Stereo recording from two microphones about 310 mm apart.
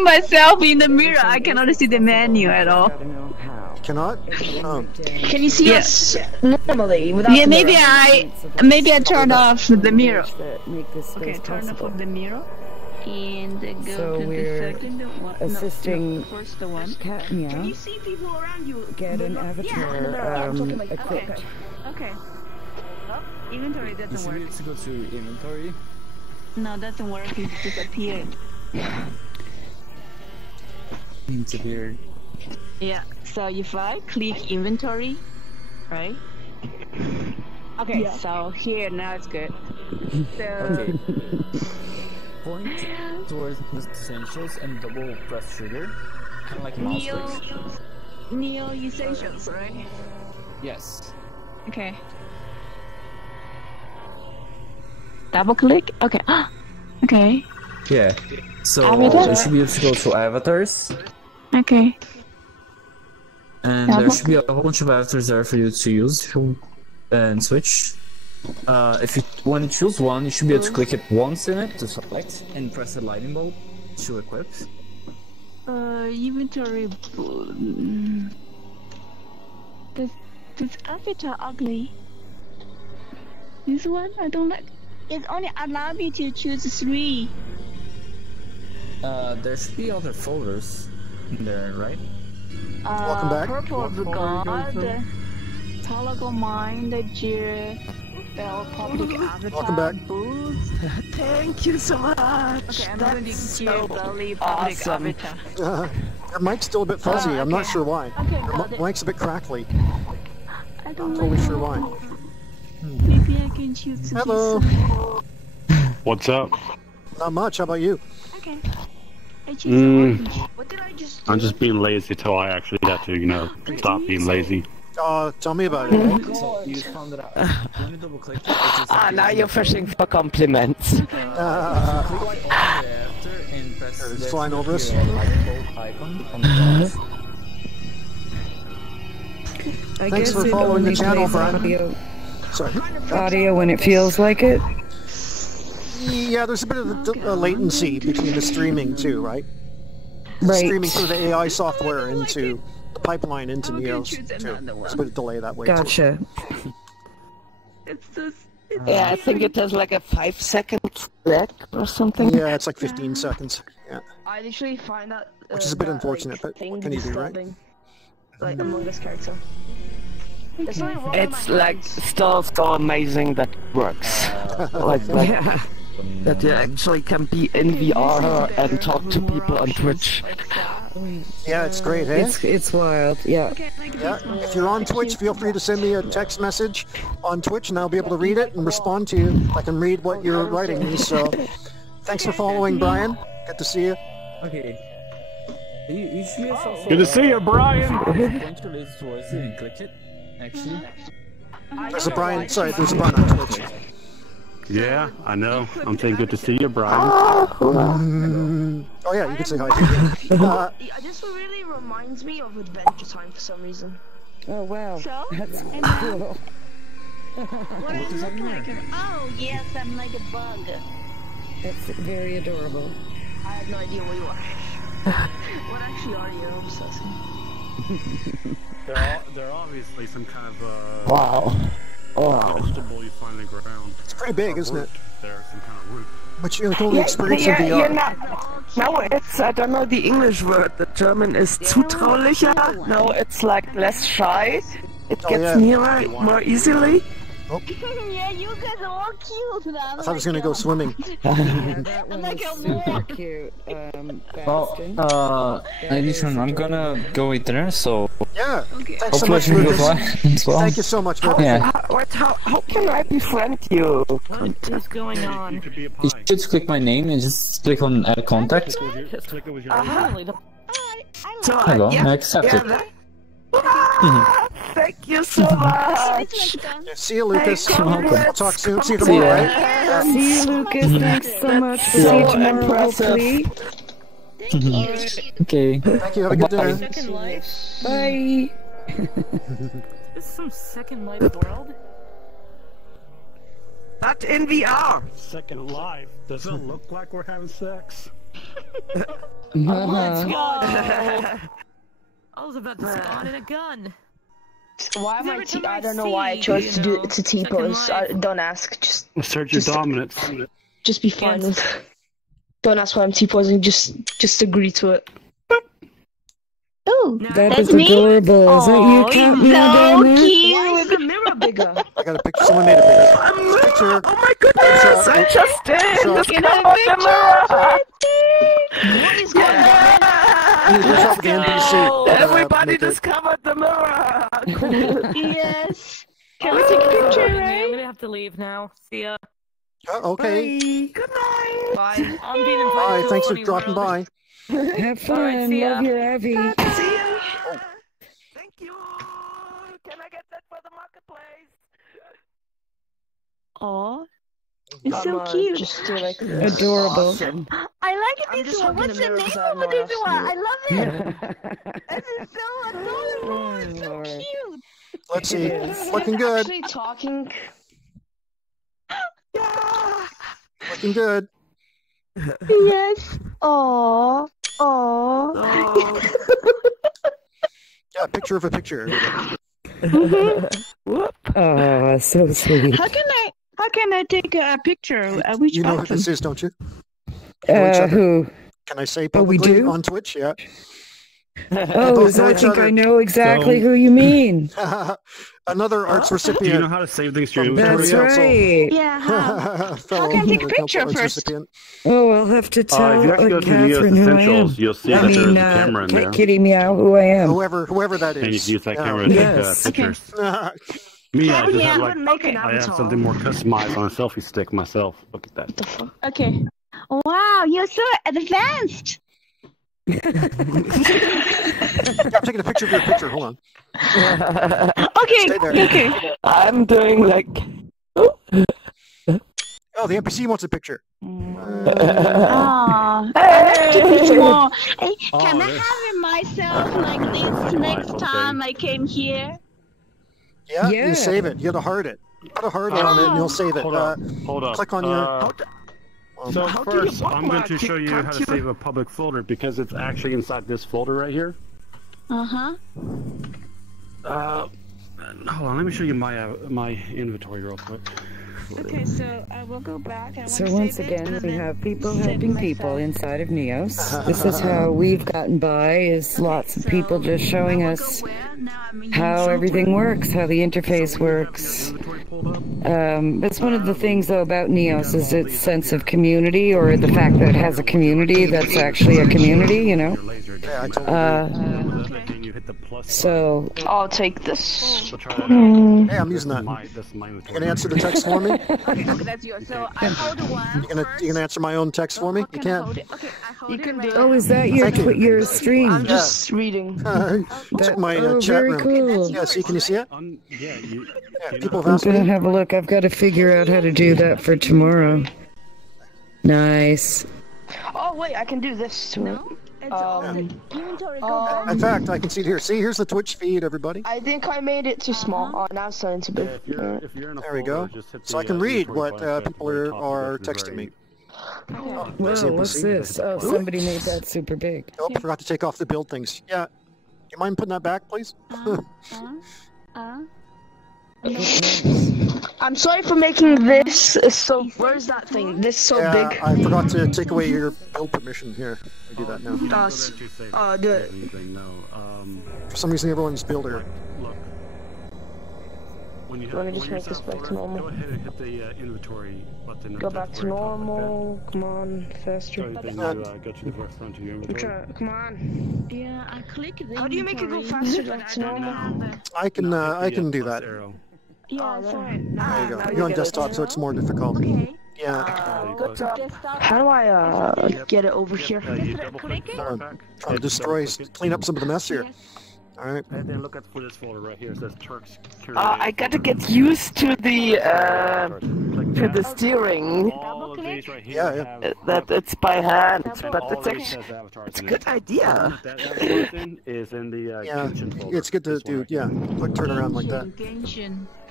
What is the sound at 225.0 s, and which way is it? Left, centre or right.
Speech, centre.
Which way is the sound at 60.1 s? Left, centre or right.
Centre.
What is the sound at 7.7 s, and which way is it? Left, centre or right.
A woman's voice, right.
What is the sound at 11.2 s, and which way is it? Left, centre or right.
Speech, right.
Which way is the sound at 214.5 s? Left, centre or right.
Centre.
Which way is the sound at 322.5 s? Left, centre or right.
Right.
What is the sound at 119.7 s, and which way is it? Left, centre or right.
Speech, centre.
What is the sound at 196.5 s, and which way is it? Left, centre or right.
Speech, right.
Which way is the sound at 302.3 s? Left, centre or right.
Right.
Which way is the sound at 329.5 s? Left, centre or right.
Left.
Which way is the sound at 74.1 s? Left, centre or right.
Right.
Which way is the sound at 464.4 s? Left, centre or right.
Centre.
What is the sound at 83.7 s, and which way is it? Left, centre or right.
Speech, right.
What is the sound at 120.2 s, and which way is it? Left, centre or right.
Speech, centre.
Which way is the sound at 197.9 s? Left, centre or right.
Centre.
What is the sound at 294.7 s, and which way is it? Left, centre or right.
Speech, right.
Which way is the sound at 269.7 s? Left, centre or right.
Right.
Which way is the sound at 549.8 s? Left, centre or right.
Centre.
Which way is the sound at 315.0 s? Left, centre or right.
Centre.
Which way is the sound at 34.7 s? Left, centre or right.
Centre.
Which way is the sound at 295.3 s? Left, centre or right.
Centre.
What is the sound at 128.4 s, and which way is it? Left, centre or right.
Speech, centre.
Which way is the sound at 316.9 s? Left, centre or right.
Centre.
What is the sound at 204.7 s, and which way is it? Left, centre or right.
Speech, right.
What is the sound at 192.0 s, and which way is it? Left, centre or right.
Speech, centre.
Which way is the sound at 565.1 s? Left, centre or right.
Right.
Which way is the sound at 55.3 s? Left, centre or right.
Centre.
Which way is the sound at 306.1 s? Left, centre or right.
Centre.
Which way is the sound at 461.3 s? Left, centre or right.
Centre.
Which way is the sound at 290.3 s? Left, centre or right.
Right.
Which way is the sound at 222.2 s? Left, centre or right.
Left.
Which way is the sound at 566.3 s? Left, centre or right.
Left.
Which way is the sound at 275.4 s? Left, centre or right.
Centre.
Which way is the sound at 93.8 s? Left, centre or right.
Centre.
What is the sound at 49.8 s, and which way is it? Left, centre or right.
Music, centre.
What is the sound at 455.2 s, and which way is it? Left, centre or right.
Speech, right.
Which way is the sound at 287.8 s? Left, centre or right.
Centre.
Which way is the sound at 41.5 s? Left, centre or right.
Centre.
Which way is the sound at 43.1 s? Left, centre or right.
Centre.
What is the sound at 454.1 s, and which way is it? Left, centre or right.
Speech, centre.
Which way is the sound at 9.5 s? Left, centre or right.
Right.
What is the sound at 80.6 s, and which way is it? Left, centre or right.
Speech, right.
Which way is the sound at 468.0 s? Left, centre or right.
Right.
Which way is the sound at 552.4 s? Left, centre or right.
Centre.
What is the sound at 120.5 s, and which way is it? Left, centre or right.
Speech, right.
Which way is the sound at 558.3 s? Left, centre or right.
Left.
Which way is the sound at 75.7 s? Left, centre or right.
Right.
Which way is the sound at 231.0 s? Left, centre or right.
Centre.